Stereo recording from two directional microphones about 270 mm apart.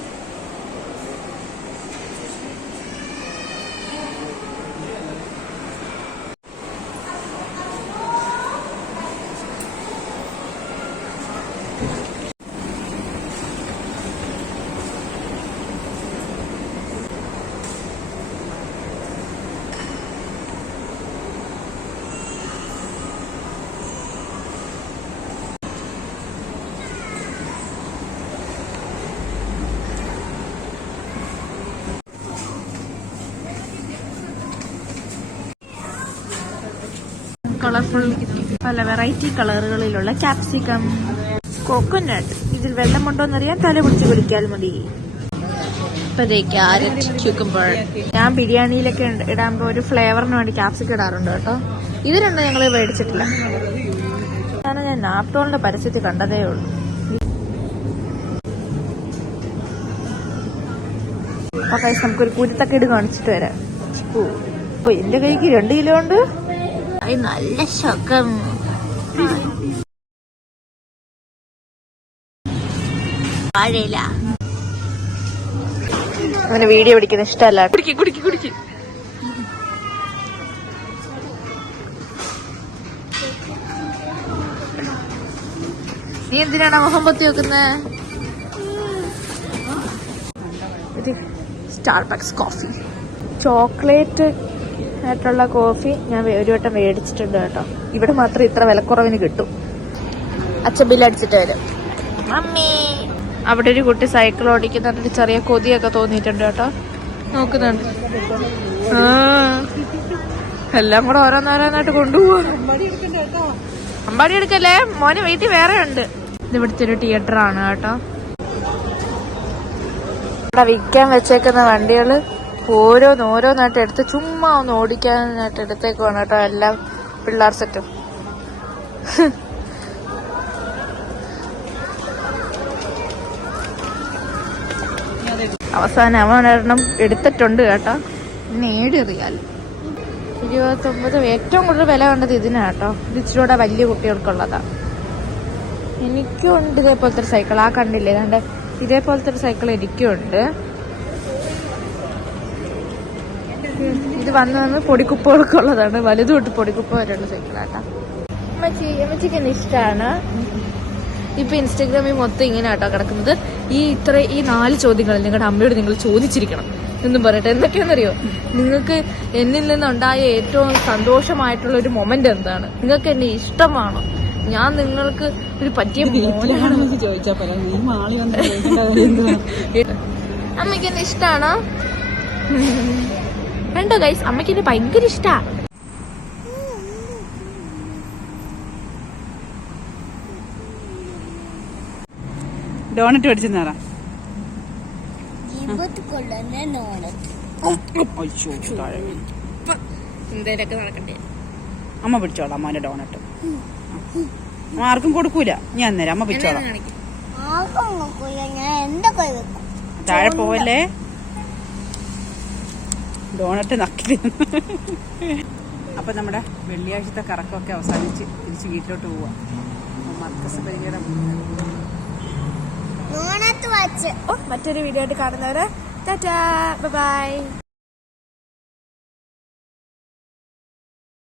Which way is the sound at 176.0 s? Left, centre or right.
Right.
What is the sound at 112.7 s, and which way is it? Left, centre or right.
Speech, right.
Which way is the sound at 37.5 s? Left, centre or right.
Centre.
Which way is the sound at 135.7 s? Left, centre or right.
Centre.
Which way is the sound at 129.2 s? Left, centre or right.
Centre.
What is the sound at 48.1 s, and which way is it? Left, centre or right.
Speech, centre.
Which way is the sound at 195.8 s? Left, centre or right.
Right.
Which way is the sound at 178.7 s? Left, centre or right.
Right.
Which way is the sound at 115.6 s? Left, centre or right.
Centre.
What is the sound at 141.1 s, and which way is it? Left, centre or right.
A woman's voice, centre.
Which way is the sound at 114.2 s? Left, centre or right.
Centre.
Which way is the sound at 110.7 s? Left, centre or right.
Centre.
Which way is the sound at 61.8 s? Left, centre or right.
Centre.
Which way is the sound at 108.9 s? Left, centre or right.
Centre.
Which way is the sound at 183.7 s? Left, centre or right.
Centre.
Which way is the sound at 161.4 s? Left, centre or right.
Centre.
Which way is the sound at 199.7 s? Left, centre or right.
Right.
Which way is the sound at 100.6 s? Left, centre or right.
Centre.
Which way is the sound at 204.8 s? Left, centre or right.
Centre.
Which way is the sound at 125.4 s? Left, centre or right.
Centre.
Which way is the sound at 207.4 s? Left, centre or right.
Centre.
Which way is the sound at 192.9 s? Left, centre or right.
Centre.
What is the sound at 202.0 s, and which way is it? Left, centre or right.
Speech, centre.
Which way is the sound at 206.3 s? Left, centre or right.
Right.